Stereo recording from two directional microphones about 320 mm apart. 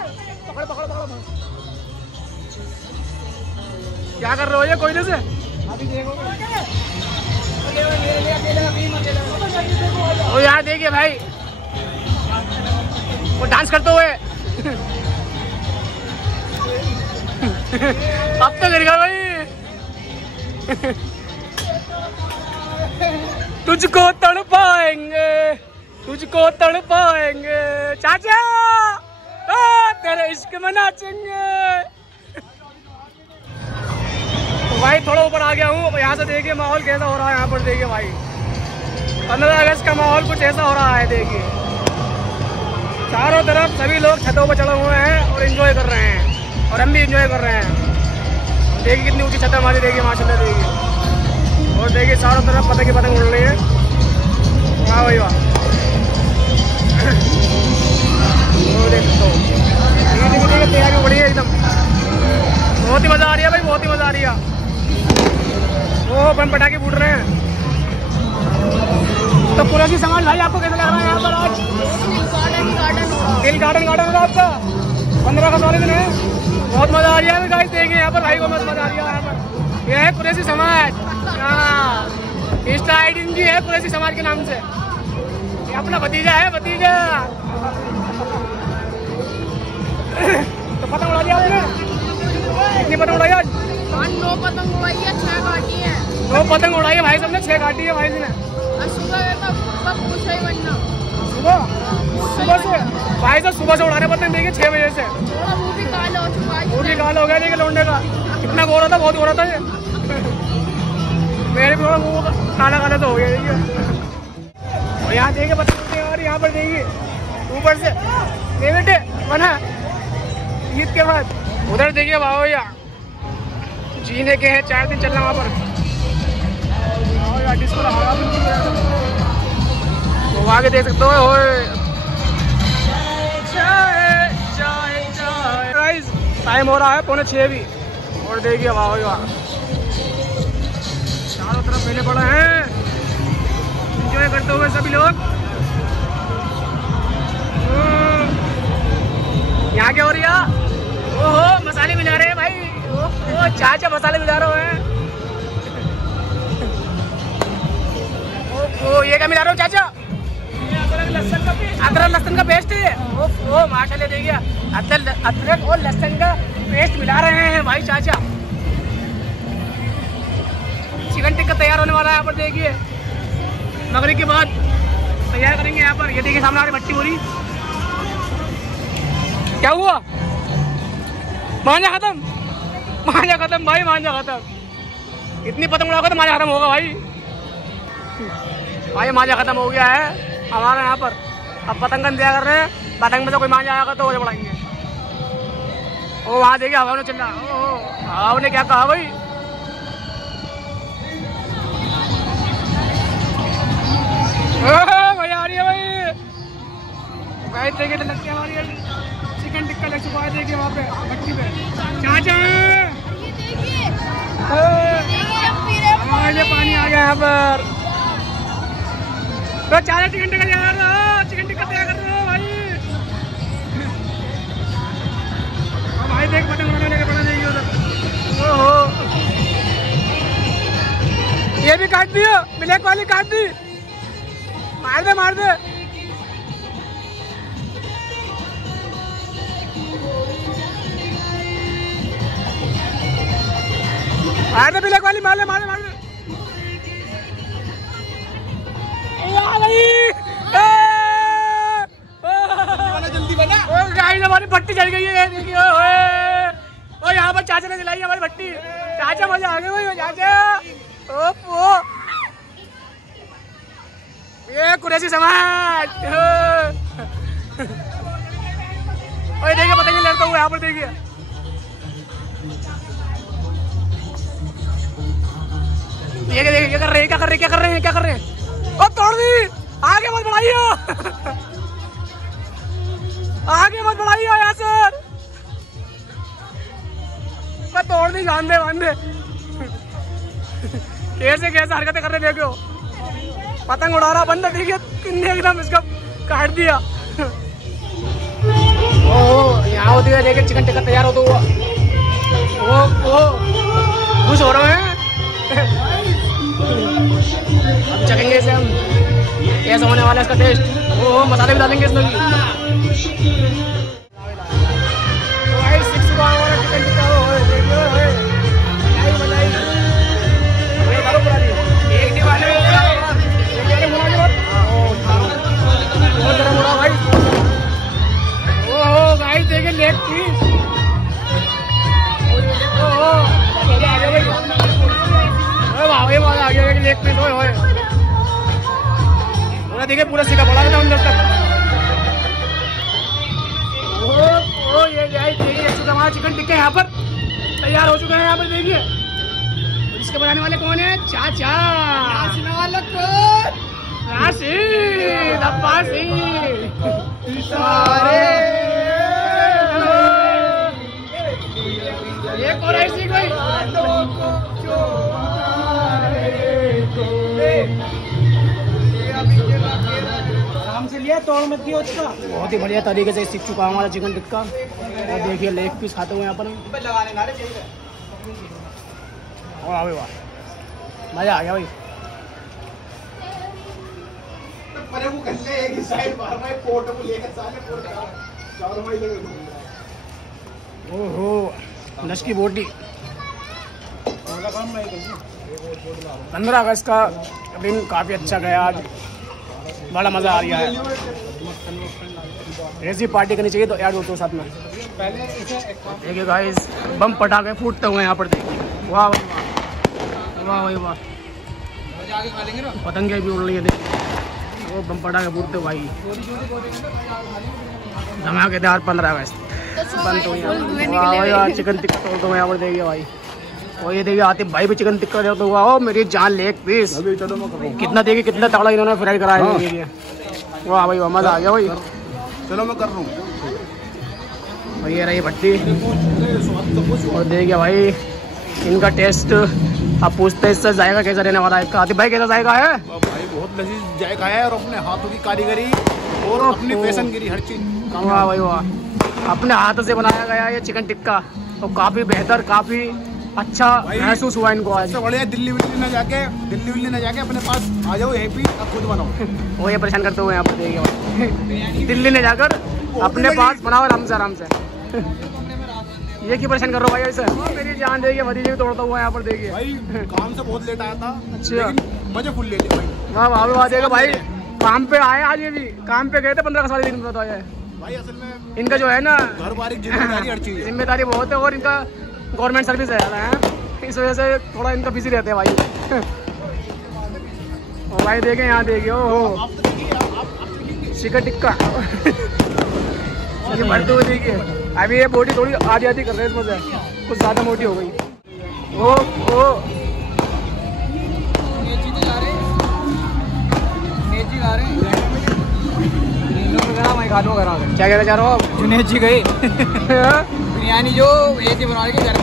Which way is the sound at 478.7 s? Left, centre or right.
Centre.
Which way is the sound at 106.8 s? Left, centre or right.
Centre.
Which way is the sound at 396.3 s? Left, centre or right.
Centre.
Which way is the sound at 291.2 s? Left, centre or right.
Centre.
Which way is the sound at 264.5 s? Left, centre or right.
Centre.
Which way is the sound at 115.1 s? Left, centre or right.
Centre.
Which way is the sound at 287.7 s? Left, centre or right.
Centre.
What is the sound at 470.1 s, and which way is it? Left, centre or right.
Speech, centre.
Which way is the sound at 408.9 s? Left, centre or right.
Centre.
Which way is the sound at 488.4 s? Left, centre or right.
Centre.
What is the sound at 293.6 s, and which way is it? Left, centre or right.
A man's voice, centre.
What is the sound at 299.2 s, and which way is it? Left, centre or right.
Music, centre.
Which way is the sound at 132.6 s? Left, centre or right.
Centre.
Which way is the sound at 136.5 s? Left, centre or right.
Centre.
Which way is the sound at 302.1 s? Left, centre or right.
Centre.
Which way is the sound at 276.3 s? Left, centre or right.
Centre.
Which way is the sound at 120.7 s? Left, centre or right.
Centre.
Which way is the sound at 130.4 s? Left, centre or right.
Centre.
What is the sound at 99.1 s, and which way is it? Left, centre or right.
Speech, centre.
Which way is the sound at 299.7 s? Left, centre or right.
Centre.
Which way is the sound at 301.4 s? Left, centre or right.
Centre.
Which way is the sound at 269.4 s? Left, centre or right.
Centre.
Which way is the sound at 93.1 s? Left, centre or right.
Centre.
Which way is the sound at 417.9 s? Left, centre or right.
Centre.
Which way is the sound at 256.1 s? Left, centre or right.
Centre.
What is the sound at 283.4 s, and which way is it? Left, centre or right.
A man's voice, centre.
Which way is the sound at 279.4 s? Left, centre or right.
Centre.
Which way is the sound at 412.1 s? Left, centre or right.
Centre.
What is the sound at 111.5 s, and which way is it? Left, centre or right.
Speech, centre.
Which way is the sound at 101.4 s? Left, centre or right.
Centre.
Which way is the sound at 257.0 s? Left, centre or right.
Centre.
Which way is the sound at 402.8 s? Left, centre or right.
Centre.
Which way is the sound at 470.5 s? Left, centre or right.
Centre.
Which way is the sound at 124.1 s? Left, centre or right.
Centre.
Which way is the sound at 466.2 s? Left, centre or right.
Centre.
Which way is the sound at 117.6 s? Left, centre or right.
Centre.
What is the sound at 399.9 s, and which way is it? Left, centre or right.
Speech, centre.